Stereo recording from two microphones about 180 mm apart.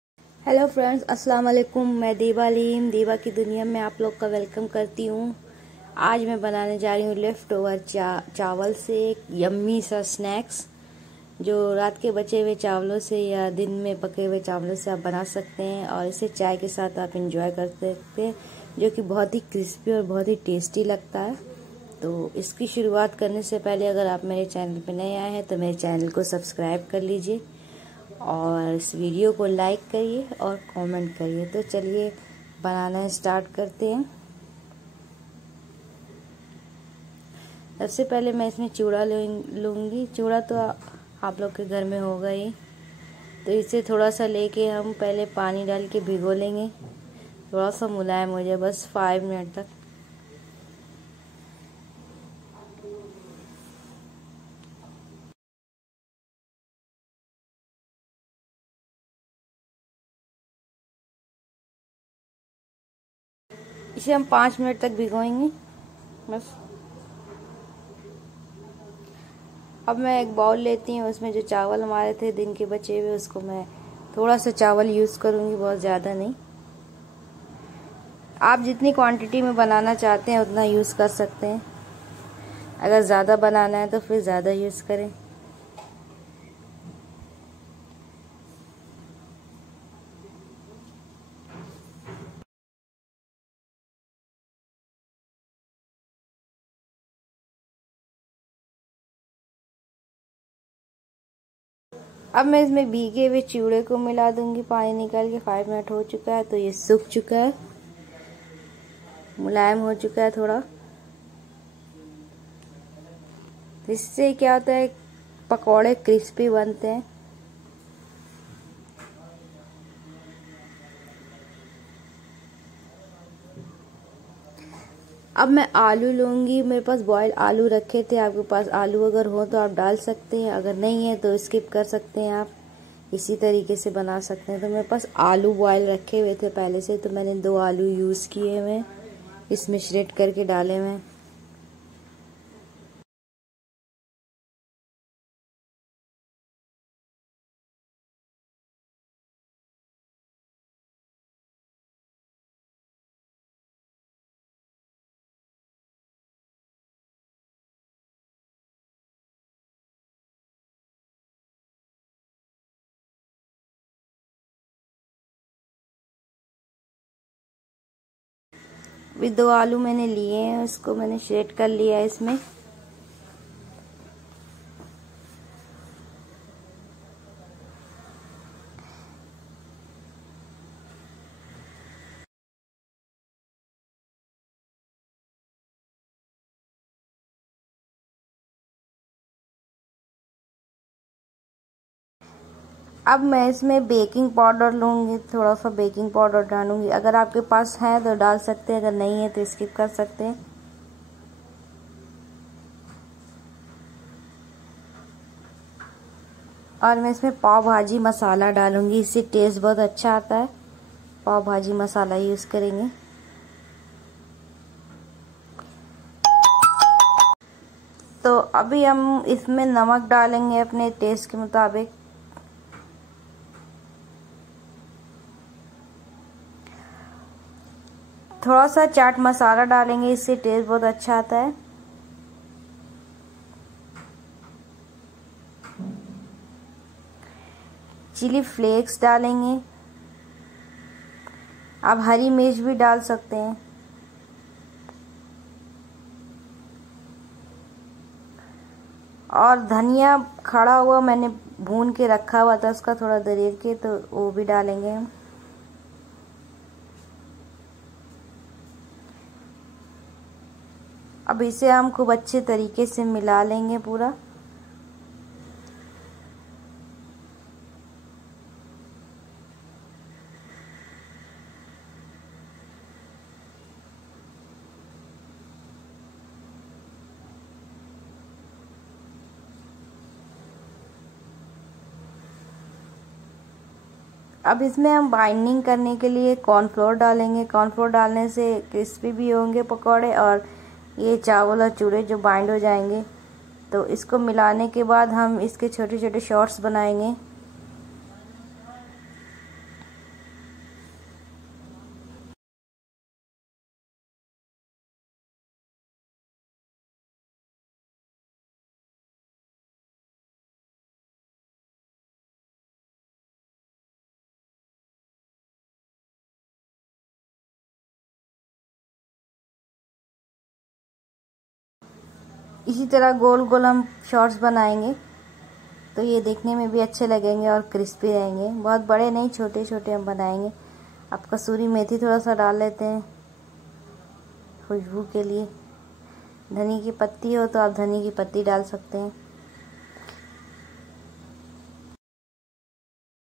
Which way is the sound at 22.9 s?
15° right (ahead or behind).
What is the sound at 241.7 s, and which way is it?
A woman's voice, 20° right (ahead or behind).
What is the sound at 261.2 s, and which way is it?
A woman's voice, 15° right (ahead or behind).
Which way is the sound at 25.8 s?
20° right (ahead or behind).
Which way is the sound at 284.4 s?
15° right (ahead or behind).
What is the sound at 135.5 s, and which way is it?
A woman's voice, 20° right (ahead or behind).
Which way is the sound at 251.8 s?
20° right (ahead or behind).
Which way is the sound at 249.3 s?
15° right (ahead or behind).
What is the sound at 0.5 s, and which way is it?
A woman's voice, 20° right (ahead or behind).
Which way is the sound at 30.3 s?
Centre (ahead or behind).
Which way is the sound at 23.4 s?
Centre (ahead or behind).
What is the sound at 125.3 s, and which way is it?
A woman's voice, 20° right (ahead or behind).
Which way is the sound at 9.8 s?
Centre (ahead or behind).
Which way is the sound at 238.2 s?
15° right (ahead or behind).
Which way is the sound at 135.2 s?
35° right (ahead or behind).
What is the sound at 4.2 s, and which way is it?
A woman's voice, centre (ahead or behind).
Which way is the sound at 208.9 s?
20° right (ahead or behind).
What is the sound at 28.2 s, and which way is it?
A woman's voice, centre (ahead or behind).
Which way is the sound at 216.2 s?
90° right.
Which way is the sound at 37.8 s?
15° right (ahead or behind).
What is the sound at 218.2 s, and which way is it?
Speech, 15° right (ahead or behind).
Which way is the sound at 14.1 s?
15° right (ahead or behind).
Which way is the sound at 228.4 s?
15° right (ahead or behind).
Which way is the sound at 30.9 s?
15° right (ahead or behind).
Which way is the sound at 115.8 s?
5° left (ahead or behind).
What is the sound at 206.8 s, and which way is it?
Speech, 15° right (ahead or behind).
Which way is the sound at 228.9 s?
15° right (ahead or behind).